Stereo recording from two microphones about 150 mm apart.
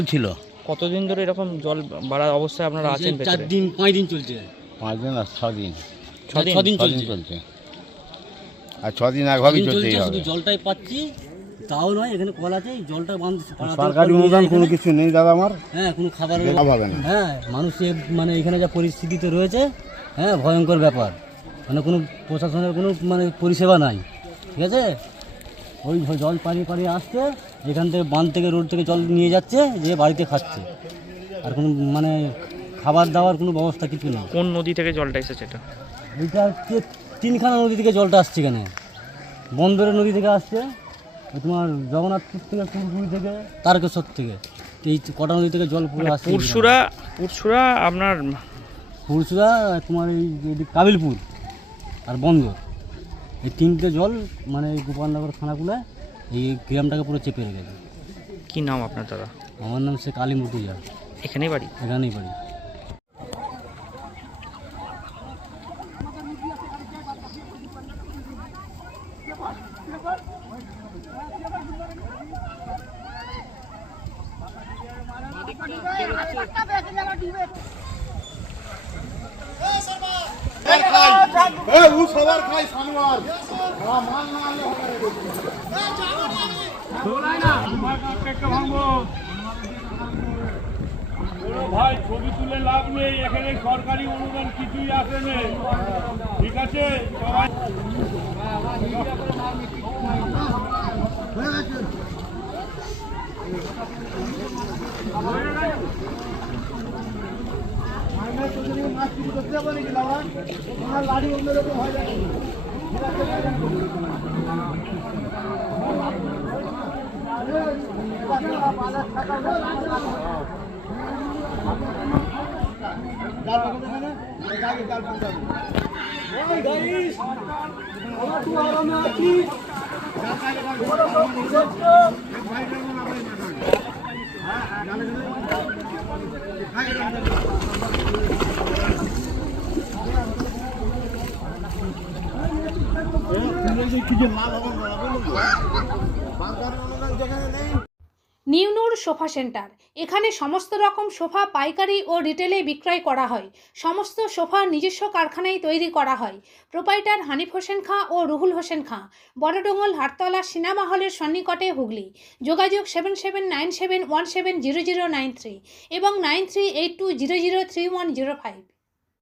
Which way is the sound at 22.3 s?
10° right (ahead or behind).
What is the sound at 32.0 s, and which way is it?
Speech, 45° right (ahead or behind).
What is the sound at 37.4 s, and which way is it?
A man's voice, 25° right (ahead or behind).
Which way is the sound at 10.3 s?
50° right (ahead or behind).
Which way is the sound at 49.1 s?
30° right (ahead or behind).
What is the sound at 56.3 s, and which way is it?
Speech, 30° right (ahead or behind).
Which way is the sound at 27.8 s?
10° right (ahead or behind).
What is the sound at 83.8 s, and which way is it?
Speech, 35° left (ahead or behind).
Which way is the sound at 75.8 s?
30° right (ahead or behind).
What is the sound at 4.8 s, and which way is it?
Speech, 25° right (ahead or behind).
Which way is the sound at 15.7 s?
80° right.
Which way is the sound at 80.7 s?
35° left (ahead or behind).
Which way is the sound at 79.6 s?
50° right (ahead or behind).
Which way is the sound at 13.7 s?
15° right (ahead or behind).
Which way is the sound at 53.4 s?
25° right (ahead or behind).